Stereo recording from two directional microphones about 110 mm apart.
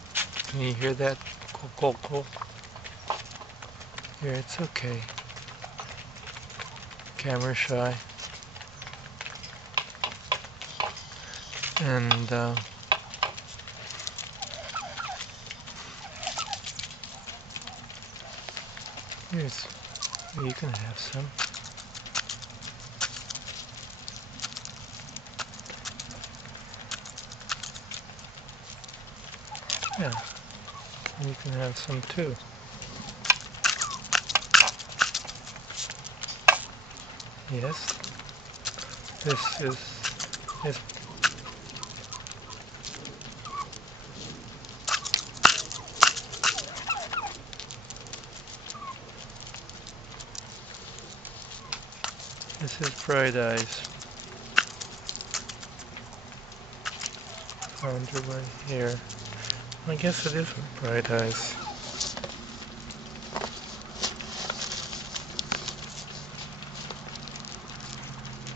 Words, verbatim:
Can you hear that? Go, go, go. Here, it's okay. Camera shy. And uh, here's, you can have some. Yeah, you can have some too. Yes, this is this. This is Bright Eyes. Found her one here. I guess it isn't Bright Eyes.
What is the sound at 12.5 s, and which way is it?
Frying, 45° right (ahead or behind).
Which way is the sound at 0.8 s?
5° left (ahead or behind).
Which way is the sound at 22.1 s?
5° left (ahead or behind).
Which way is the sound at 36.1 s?
20° right (ahead or behind).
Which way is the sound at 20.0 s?
40° right (ahead or behind).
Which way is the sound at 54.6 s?
Centre (ahead or behind).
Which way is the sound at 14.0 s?
20° left (ahead or behind).